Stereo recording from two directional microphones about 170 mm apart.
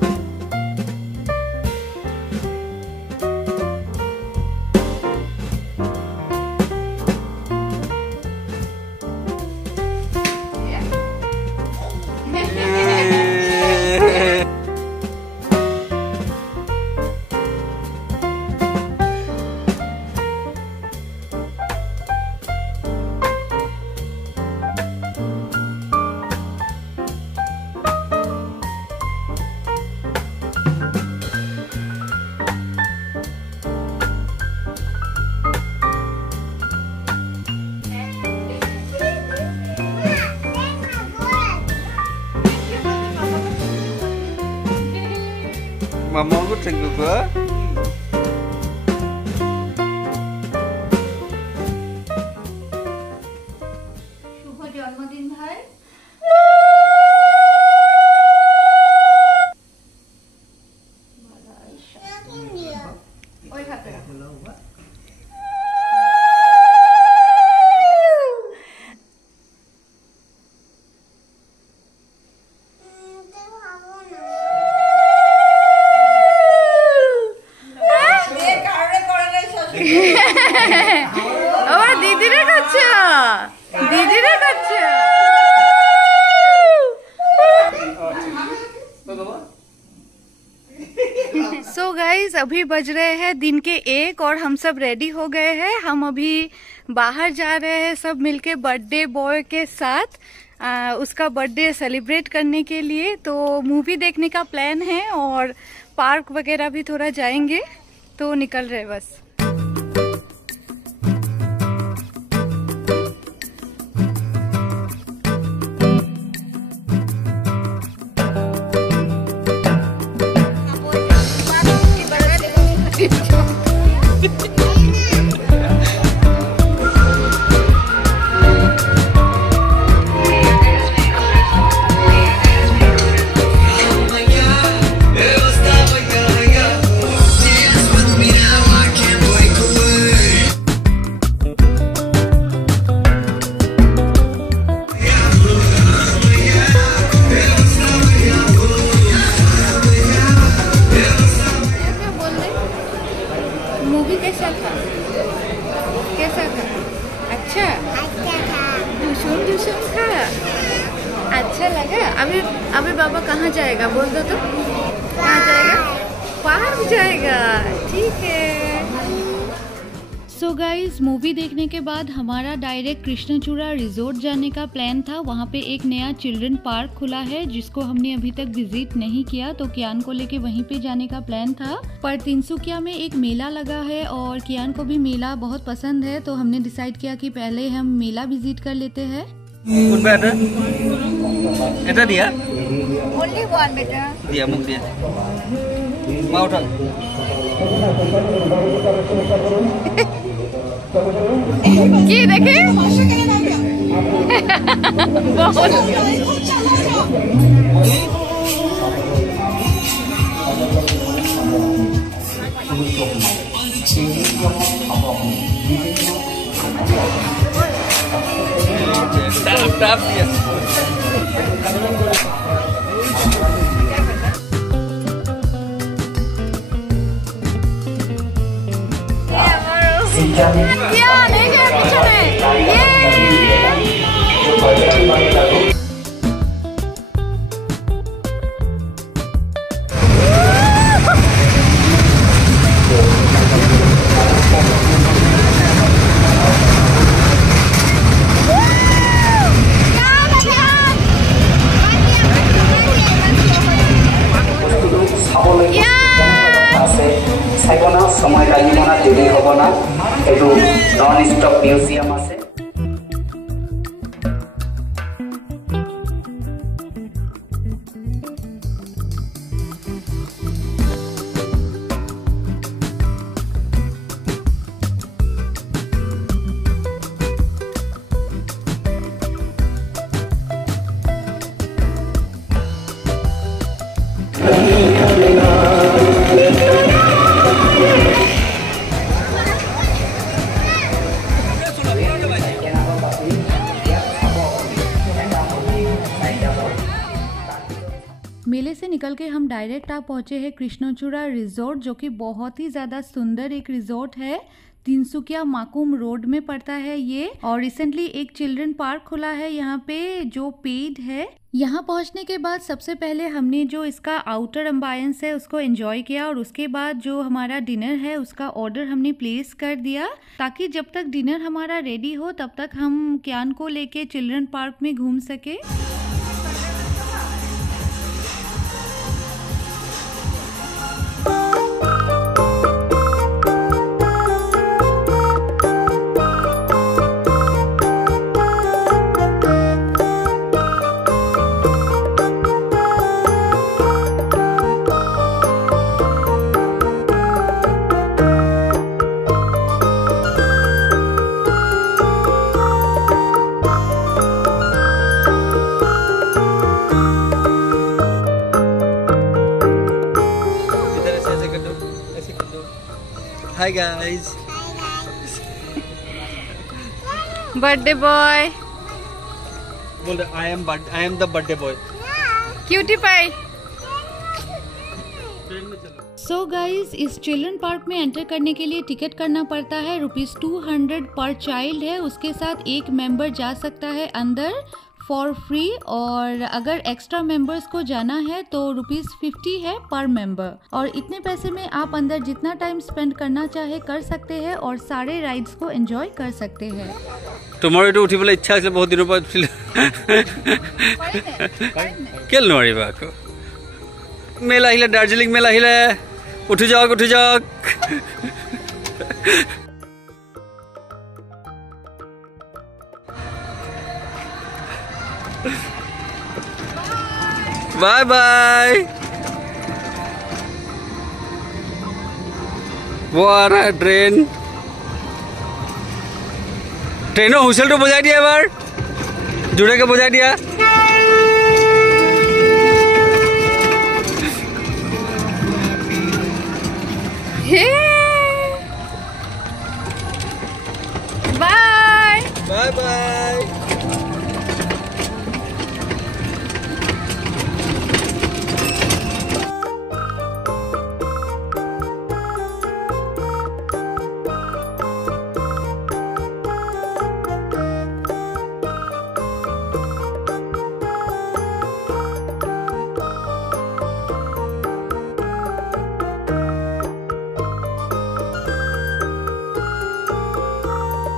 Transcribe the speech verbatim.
Mamaku tengok gua. শুভ জন্মদিন ভাই। ওই হাতে দিদিরা করছো দিদিরা করছো सो गाइज अभी बज रहे हैं दिन के एक और हम सब रेडी हो गए हैं। हम अभी बाहर जा रहे हैं सब मिलके बर्थडे बॉय के साथ आ, उसका बर्थडे सेलिब्रेट करने के लिए। तो मूवी देखने का प्लान है और पार्क वगैरह भी थोड़ा जाएंगे, तो निकल रहे बस। मूवी कैसा था? कैसा था? अच्छा अच्छा था। दुशुम दुशुम था। अच्छा लगा। अभी अभी बाबा कहाँ जाएगा बोल दो तो। कहाँ जाएगा? पार्क जाएगा। ठीक है। सो गाइज मूवी देखने के बाद हमारा डायरेक्ट कृष्णचूड़ा रिजोर्ट जाने का प्लान था। वहाँ पे एक नया चिल्ड्रन पार्क खुला है जिसको हमने अभी तक विजिट नहीं किया, तो कियान को लेके वहीं पे जाने का प्लान था। पर तिनसुकिया में एक मेला लगा है और कियान को भी मेला बहुत पसंद है, तो हमने डिसाइड किया कि पहले हम मेला विजिट कर लेते हैं। এটা দিয়া only one beta দিয়া মুখ দিয়া মা উঠান কি দেখে बहुत Tap tap dia. Ya, देखिए पीछे में। ये समय লাগিব না দেৰি হ'ব না এটো নন স্টপ মিউজিয়াম আছে मेले से निकल के हम डायरेक्ट आप पहुँचे हैं कृष्णचूड़ा रिजॉर्ट, जो कि बहुत ही ज़्यादा सुंदर एक रिजॉर्ट है। तिनसुकिया माकुम रोड में पड़ता है ये, और रिसेंटली एक चिल्ड्रन पार्क खुला है यहाँ पे जो पेड है। यहाँ पहुँचने के बाद सबसे पहले हमने जो इसका आउटर एम्बायंस है उसको एंजॉय किया, और उसके बाद जो हमारा डिनर है उसका ऑर्डर हमने प्लेस कर दिया, ताकि जब तक डिनर हमारा रेडी हो तब तक हम क्यान को लेके चिल्ड्रन पार्क में घूम सके। Hi guys. Birthday boy. I am but I am the birthday boy. Cutie pie. So so guys इस चिल्ड्रन पार्क में एंटर करने के लिए टिकट करना पड़ता है, रुपीज़ टू हंड्रेड पर चाइल्ड है। उसके साथ एक मेंबर जा सकता है अंदर फॉर फ्री, और अगर एक्स्ट्रा मेंबर्स को जाना है तो रुपीज़ फिफ्टी है पर मेंबर। और इतने पैसे में आप अंदर जितना टाइम स्पेंड करना चाहे कर सकते हैं और सारे राइड्स को एंजॉय कर सकते हैं। तुम्हारे तो उठी बोले इच्छा है बहुत दिनों बाद खेल नोरिबा को मेला हिला दार्जिलिंग मेला हिला उठ जाओ उठ जाओ। Bye bye. वो आ रहा है ट्रेन, ट्रेनों हुसल तो बजा दिया बार जुड़े के बजा दिया। Bye bye bye.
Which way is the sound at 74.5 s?
10° left (ahead or behind).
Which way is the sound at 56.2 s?
5° right (ahead or behind).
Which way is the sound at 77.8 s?
10° left (ahead or behind).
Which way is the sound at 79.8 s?
10° left (ahead or behind).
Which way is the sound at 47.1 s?
5° right (ahead or behind).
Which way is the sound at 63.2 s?
Centre (ahead or behind).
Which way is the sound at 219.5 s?
5° right (ahead or behind).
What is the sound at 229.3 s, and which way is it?
Music, 15° right (ahead or behind).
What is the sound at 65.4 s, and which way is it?
Mosquito, centre (ahead or behind).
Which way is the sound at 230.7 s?
5° left (ahead or behind).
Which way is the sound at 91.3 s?
Centre (ahead or behind).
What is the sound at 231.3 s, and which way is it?
Music, 20° left (ahead or behind).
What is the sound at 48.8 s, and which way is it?
Music, centre (ahead or behind).